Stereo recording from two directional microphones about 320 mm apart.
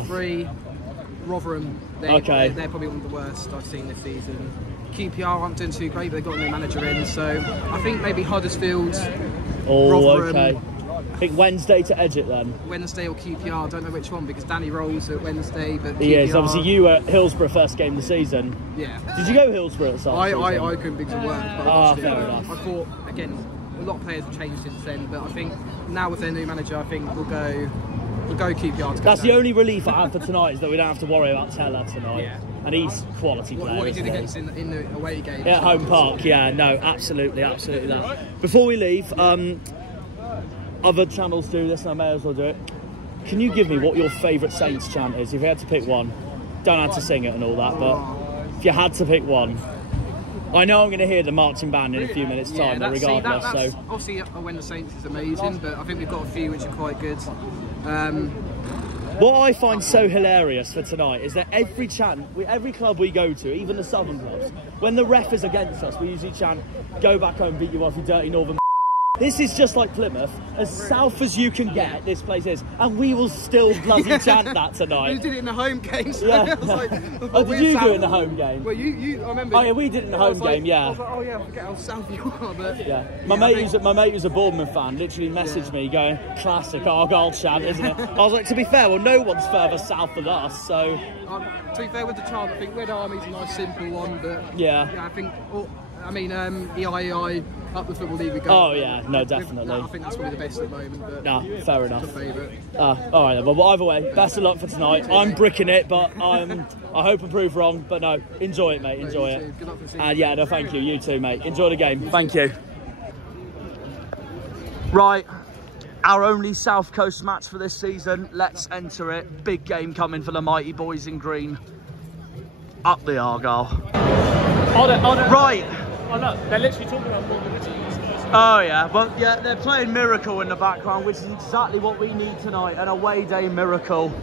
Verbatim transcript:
Three, Rotherham, they, okay. they're, they're probably one of the worst I've seen this season. Q P R aren't doing too great, but they've got a new manager in, so I think maybe Huddersfield, oh, Rotherham. Okay. I think Wednesday to edge it then. Wednesday or Q P R, I don't know which one, because Danny Rolls at Wednesday, but Q P R... He is, obviously you were at Hillsborough first game of the season. Yeah. Did you go Hillsborough at the start I, of the season? I, I couldn't be to work, but I watched oh, it. Fair enough. I thought, again, a lot of players have changed since then, but I think now with their new manager, I think we'll go... We'll go Q P R. To That's the only relief I have for tonight, is that we don't have to worry about Teller tonight. Yeah. And he's quality player. What, what he did against in, in the away game. Yeah, at Home Park, yeah, no, absolutely, absolutely that. Before we leave, um, other channels do this, and I may as well do it. Can you give me what your favourite Saints chant is? If you had to pick one, don't have to sing it and all that, but if you had to pick one. I know I'm going to hear the marching band in a few minutes' time, yeah, regardless. See, that, so obviously, when the Saints is amazing, but I think we've got a few which are quite good. Um, what I find so hilarious for tonight is that every chant, every club we go to, even the southern clubs, when the ref is against us, we usually chant, "Go back home, beat you off, you dirty northern." This is just like Plymouth, as south as you can get, this place is, and we will still bloody yeah. chant that tonight. We did it in the home game, so yeah. I was like, I oh, did you south. do it in the home game? Well, you, you, I remember. Oh yeah, we did it in the home like, game, yeah. I was like, oh yeah, I forget how south you are, but... Yeah, my, yeah, mate, think... who's, my mate who's a Bournemouth fan literally messaged yeah. me going, classic Argyle chant, isn't it? I was like, to be fair, well, no one's further south than us, so... Um, to be fair with the chant, I think Red Army's a nice simple one, but... Yeah. Yeah, I think... Oh, I mean, um, E I E I, up the Football League we go. Oh, yeah, no, definitely. No, I think that's probably the best at the moment. But nah, fair enough. Uh, all right, then. Well, either way, best of luck for tonight. I'm bricking it, but I'm, I hope I prove wrong. But no, enjoy it, mate. Enjoy no, it. Good luck for the season. And yeah, no, thank you. You too, mate. Enjoy the game. Thank you. Right, our only South Coast match for this season. Let's enter it. Big game coming for the mighty boys in green. Up the Argyle. Hold it, hold it. Right. Oh look, they're literally talking about Morgan Richards. Oh yeah, well yeah, they're playing Miracle in the background, which is exactly what we need tonight, an away day miracle.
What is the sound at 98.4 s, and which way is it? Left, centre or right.
A man's voice, right.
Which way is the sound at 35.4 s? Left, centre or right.
Right.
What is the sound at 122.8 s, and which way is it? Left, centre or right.
A man's voice, centre.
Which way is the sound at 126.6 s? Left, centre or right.
Left.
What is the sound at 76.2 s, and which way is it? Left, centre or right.
A man's voice, right.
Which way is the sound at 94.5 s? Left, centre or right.
Right.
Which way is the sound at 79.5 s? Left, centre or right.
Right.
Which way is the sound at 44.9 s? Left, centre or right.
Right.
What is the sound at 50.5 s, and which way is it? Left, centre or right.
Speech, right.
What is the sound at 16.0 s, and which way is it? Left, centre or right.
Speech, right.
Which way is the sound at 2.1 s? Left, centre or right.
Right.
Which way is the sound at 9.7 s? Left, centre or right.
Right.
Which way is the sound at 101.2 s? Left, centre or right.
Right.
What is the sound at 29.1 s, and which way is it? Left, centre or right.
Speech, right.